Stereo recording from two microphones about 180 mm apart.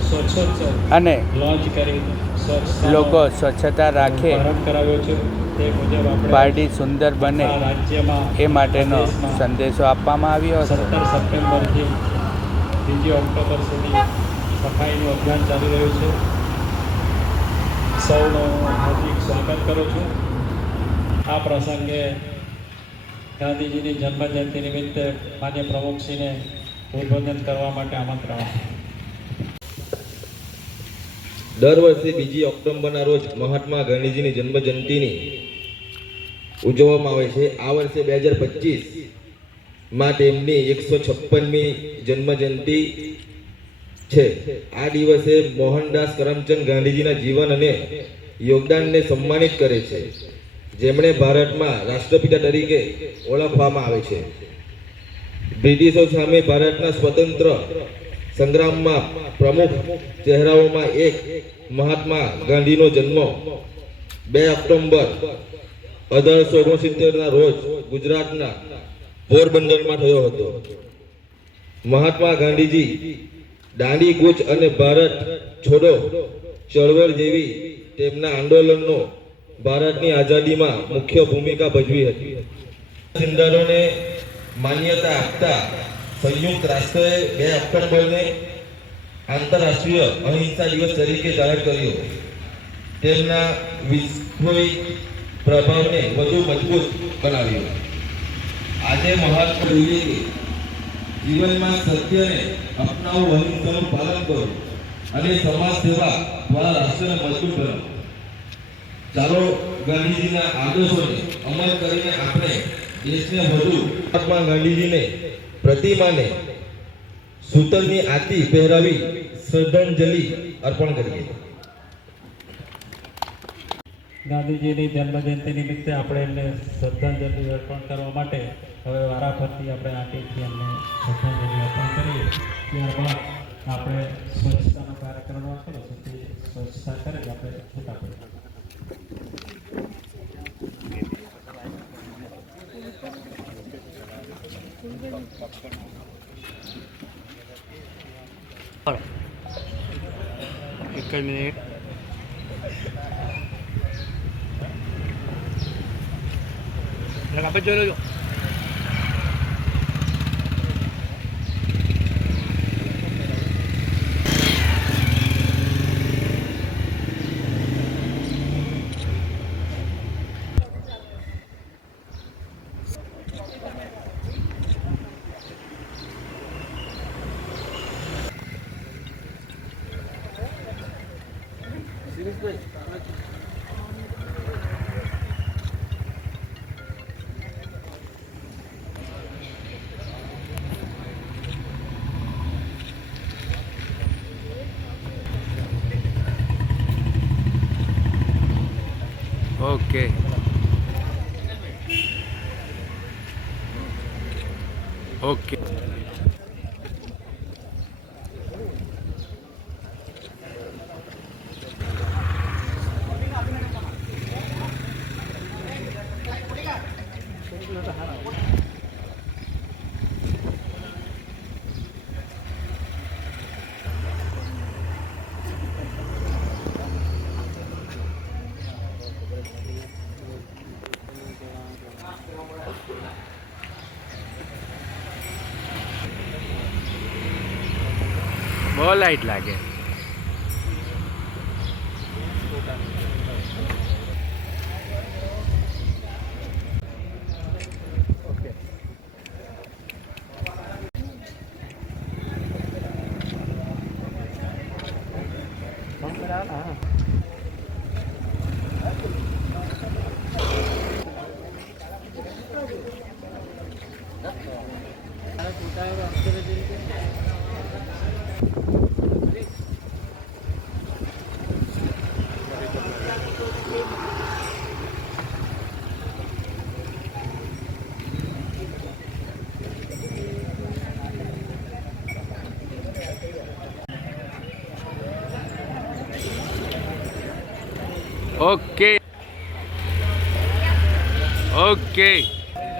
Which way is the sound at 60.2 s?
75° right (ahead or behind).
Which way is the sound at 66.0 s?
70° right (ahead or behind).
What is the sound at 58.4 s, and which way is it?
A man's voice, 70° right (ahead or behind).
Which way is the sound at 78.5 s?
65° right (ahead or behind).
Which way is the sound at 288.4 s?
5° left (ahead or behind).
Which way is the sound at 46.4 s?
75° right (ahead or behind).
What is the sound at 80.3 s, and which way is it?
A man's voice, 70° right (ahead or behind).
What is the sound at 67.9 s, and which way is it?
A man's voice, 70° right (ahead or behind).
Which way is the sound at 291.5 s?
5° left (ahead or behind).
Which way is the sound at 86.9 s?
60° right (ahead or behind).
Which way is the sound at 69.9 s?
65° right (ahead or behind).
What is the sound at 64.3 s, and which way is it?
A man's voice, 65° right (ahead or behind).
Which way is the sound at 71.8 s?
65° right (ahead or behind).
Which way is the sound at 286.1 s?
35° left (ahead or behind).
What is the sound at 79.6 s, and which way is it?
A man's voice, 40° right (ahead or behind).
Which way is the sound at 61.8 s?
60° right (ahead or behind).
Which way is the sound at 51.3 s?
70° right (ahead or behind).